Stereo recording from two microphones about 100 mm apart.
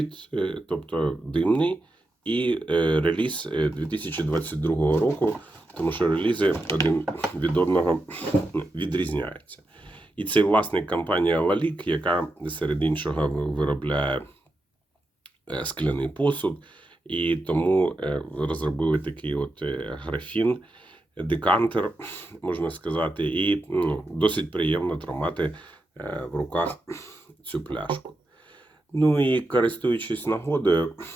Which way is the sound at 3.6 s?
15° left (ahead or behind).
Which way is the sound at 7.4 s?
15° left (ahead or behind).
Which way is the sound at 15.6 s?
15° left (ahead or behind).